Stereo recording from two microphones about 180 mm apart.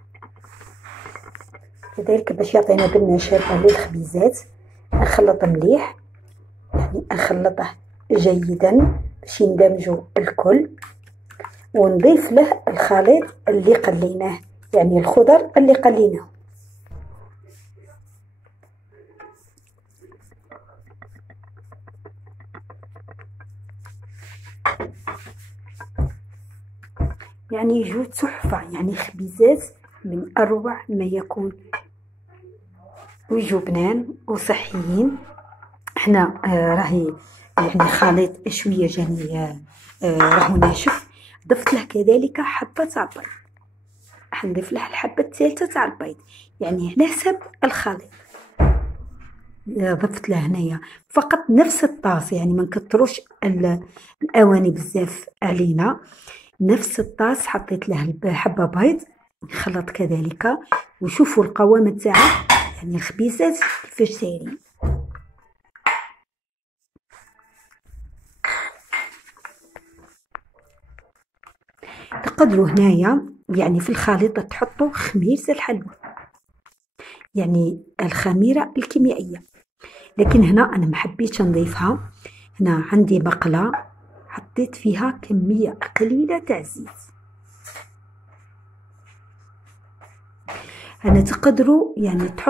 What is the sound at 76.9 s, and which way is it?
A woman's voice, 5° left (ahead or behind).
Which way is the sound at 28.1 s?
10° left (ahead or behind).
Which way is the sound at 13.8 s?
20° right (ahead or behind).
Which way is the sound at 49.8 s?
5° left (ahead or behind).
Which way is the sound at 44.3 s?
5° left (ahead or behind).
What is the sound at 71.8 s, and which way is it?
Speech, centre (ahead or behind).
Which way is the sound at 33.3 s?
15° left (ahead or behind).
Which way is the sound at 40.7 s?
5° left (ahead or behind).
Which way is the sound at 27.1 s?
15° left (ahead or behind).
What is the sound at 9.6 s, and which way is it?
Speech, 10° left (ahead or behind).